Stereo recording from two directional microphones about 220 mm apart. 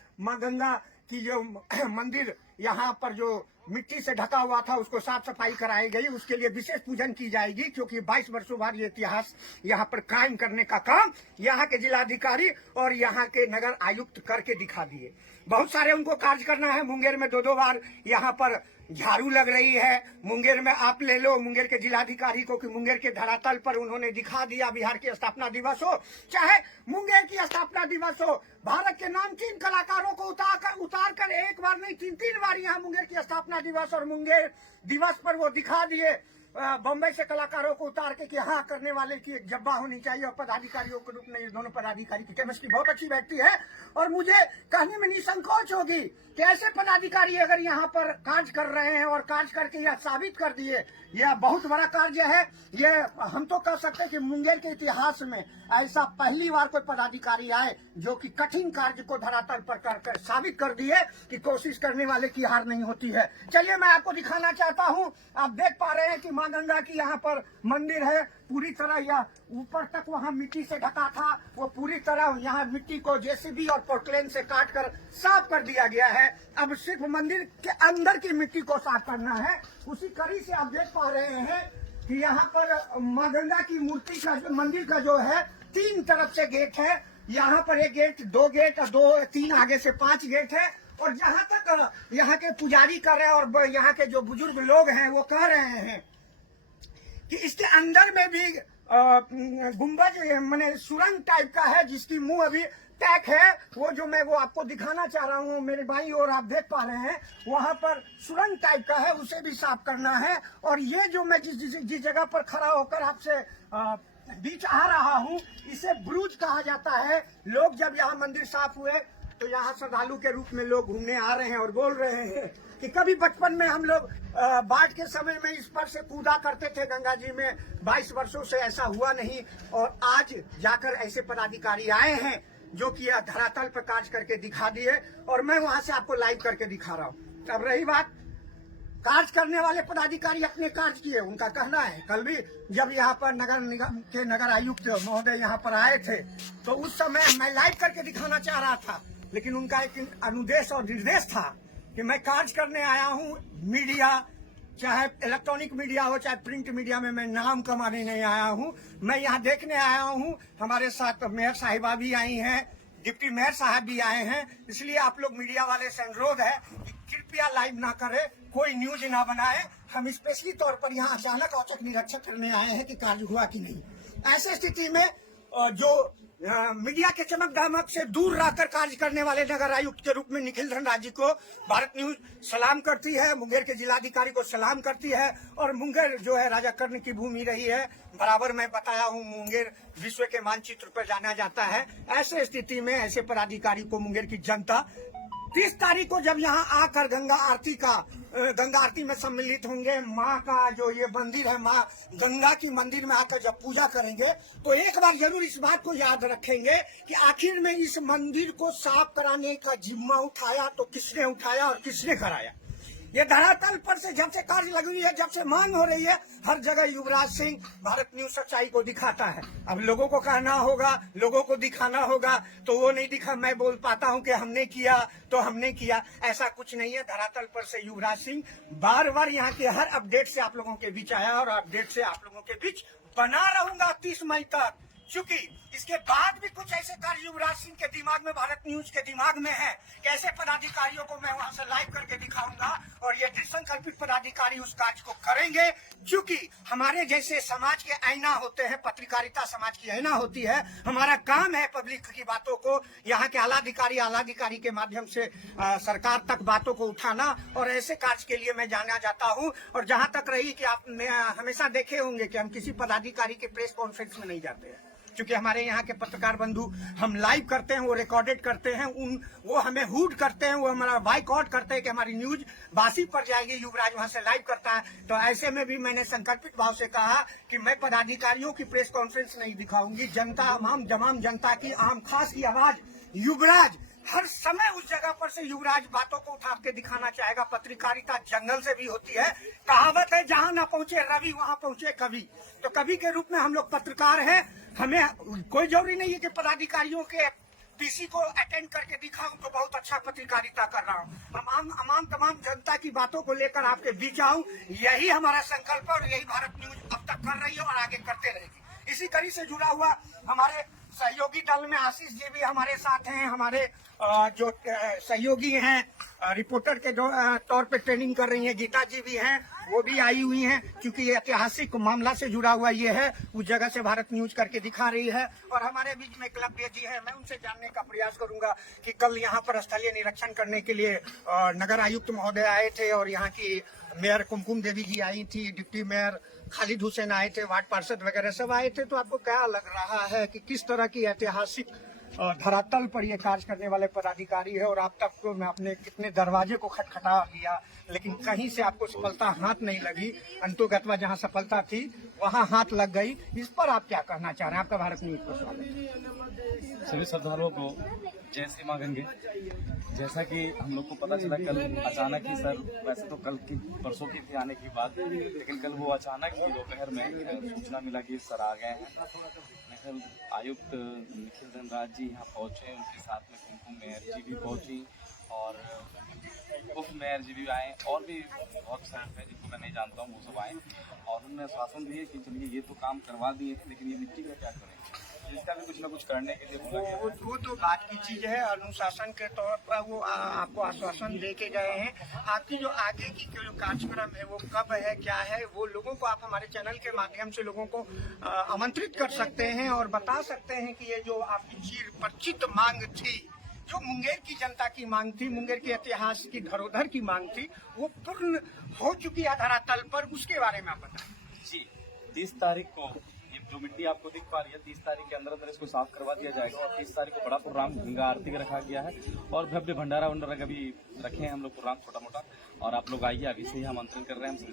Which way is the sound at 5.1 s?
20° left (ahead or behind).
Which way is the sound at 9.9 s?
10° left (ahead or behind).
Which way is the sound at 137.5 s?
5° left (ahead or behind).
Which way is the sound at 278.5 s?
20° left (ahead or behind).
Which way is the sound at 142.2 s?
20° left (ahead or behind).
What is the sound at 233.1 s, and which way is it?
Speech, 10° left (ahead or behind).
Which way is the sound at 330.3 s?
15° right (ahead or behind).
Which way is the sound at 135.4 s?
15° left (ahead or behind).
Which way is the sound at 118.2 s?
25° left (ahead or behind).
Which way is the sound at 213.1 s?
15° left (ahead or behind).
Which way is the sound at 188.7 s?
5° left (ahead or behind).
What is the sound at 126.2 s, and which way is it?
Speech, 10° left (ahead or behind).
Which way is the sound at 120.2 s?
10° left (ahead or behind).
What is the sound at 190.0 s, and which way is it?
A man's voice, centre (ahead or behind).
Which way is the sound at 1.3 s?
10° left (ahead or behind).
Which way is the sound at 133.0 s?
15° left (ahead or behind).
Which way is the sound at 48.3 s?
15° left (ahead or behind).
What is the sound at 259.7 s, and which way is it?
A man's voice, centre (ahead or behind).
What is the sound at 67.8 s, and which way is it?
Speech, 15° left (ahead or behind).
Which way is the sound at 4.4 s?
10° left (ahead or behind).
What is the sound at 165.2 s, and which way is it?
A man's voice, 10° left (ahead or behind).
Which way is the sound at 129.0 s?
15° left (ahead or behind).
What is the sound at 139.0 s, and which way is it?
Speech, 20° left (ahead or behind).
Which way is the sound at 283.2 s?
15° left (ahead or behind).